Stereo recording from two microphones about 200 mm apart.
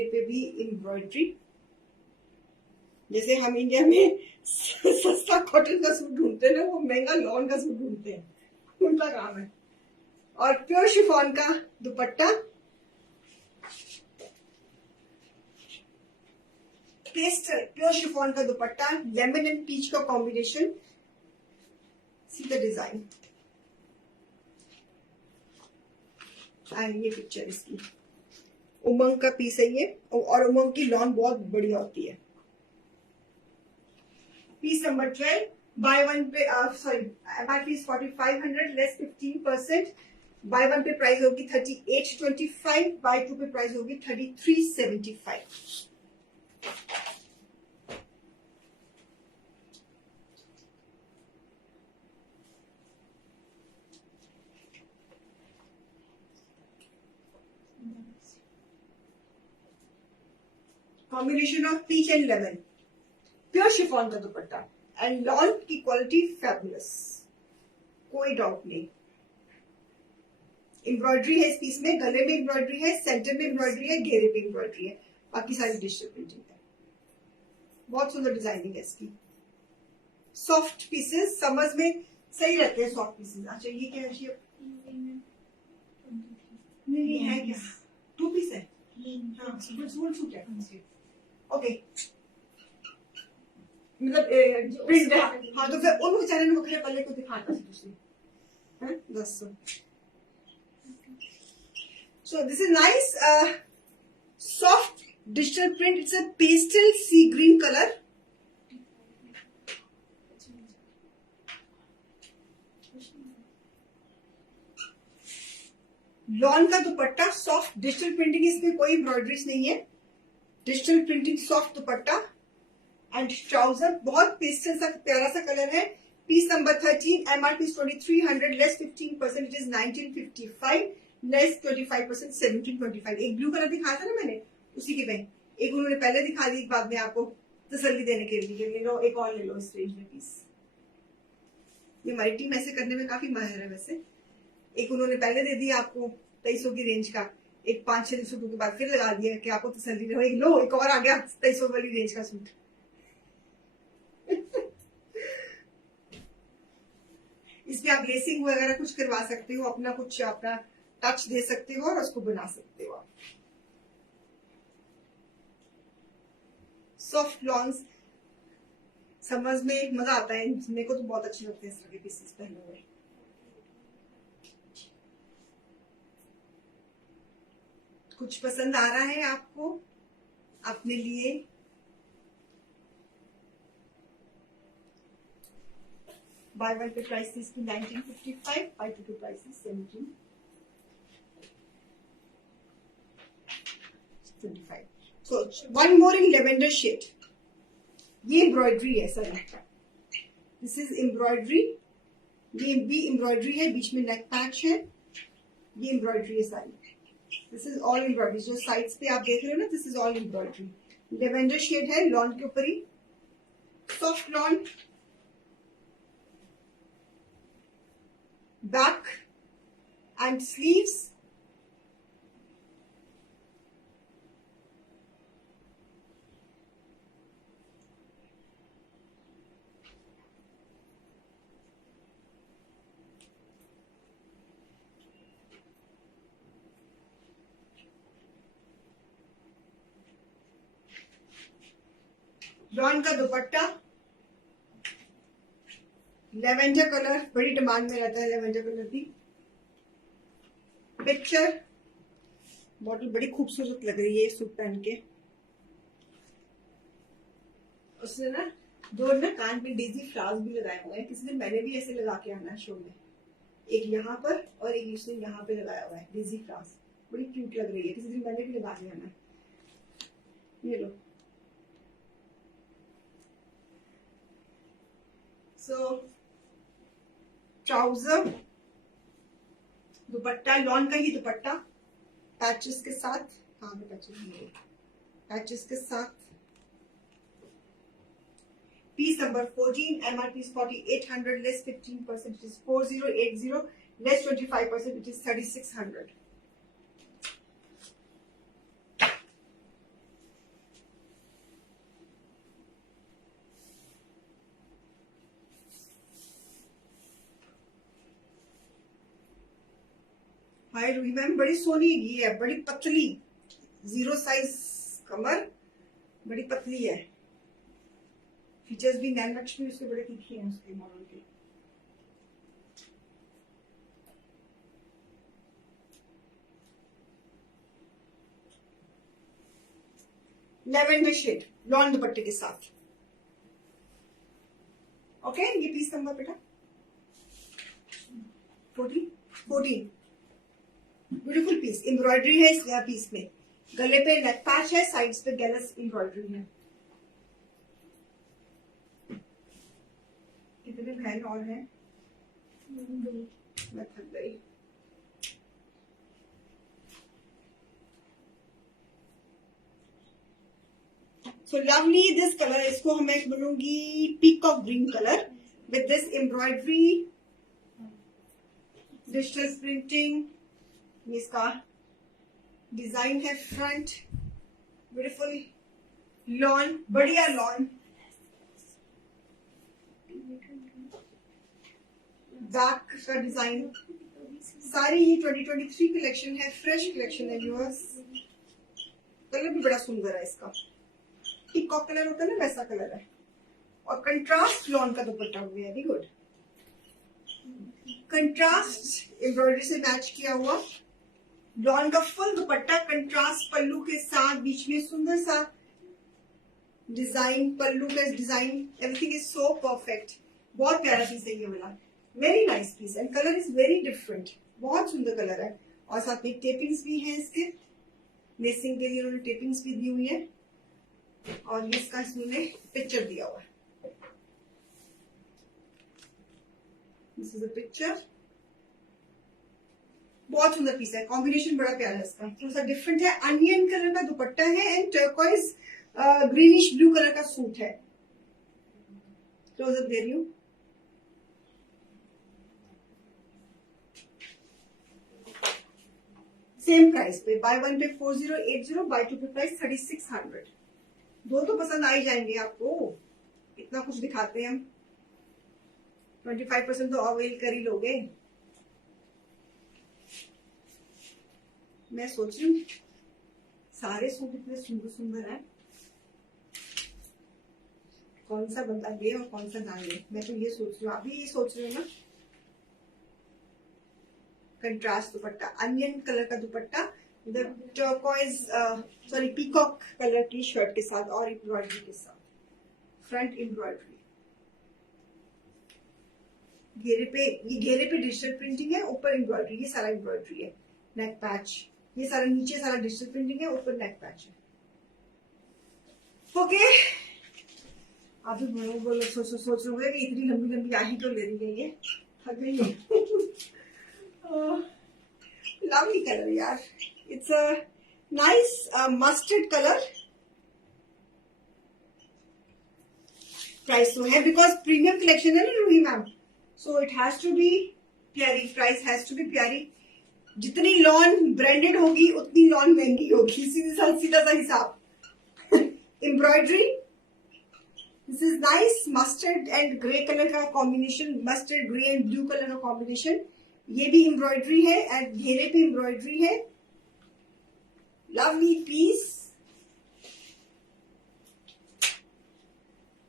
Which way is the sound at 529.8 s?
15° left (ahead or behind).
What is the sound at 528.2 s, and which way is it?
Speech, 20° left (ahead or behind).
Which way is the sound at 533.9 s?
20° left (ahead or behind).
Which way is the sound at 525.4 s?
20° left (ahead or behind).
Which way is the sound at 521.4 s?
20° left (ahead or behind).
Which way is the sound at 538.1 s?
20° left (ahead or behind).